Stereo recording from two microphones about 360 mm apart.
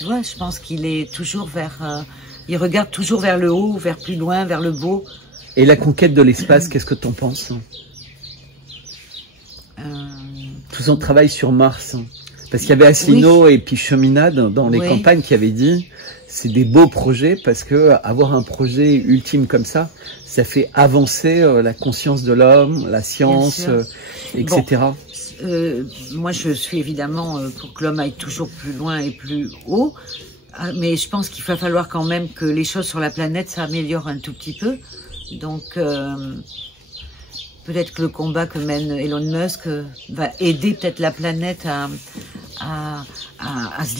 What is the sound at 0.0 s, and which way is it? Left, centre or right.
Speech, centre.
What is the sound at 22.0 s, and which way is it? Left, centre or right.
Speech, right.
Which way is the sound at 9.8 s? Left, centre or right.
Centre.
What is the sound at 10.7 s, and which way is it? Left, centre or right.
Speech, right.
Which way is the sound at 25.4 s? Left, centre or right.
Centre.